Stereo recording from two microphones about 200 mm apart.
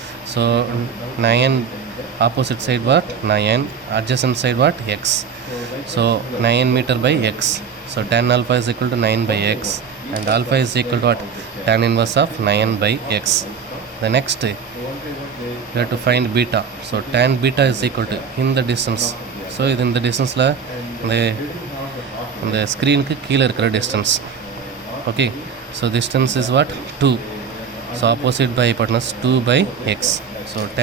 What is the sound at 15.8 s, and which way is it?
Speech, 55° right (ahead or behind).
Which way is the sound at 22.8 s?
60° right (ahead or behind).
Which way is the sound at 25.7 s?
60° right (ahead or behind).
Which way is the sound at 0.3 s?
55° right (ahead or behind).